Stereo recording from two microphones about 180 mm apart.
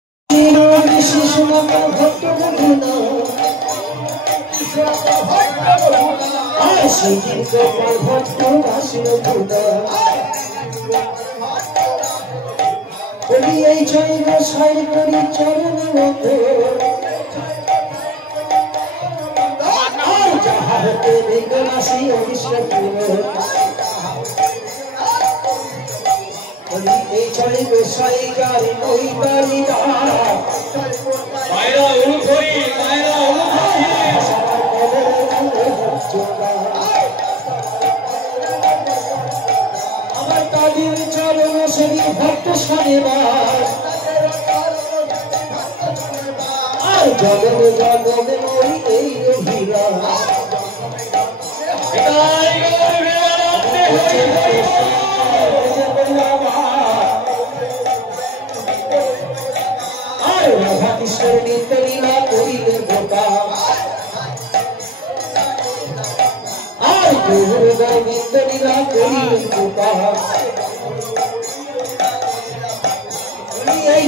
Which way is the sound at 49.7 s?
55° right (ahead or behind).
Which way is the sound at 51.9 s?
55° right (ahead or behind).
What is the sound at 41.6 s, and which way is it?
Music, 55° right (ahead or behind).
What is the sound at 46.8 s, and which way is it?
Music, 55° right (ahead or behind).